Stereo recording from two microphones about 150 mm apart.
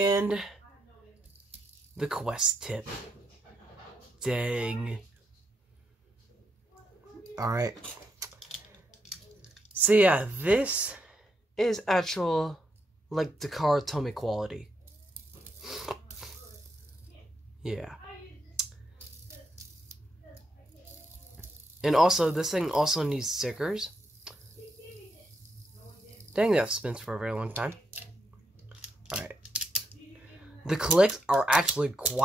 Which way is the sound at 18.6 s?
5° right (ahead or behind).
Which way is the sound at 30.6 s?
5° right (ahead or behind).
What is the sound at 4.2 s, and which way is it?
Speech, 5° right (ahead or behind).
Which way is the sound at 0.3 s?
Centre (ahead or behind).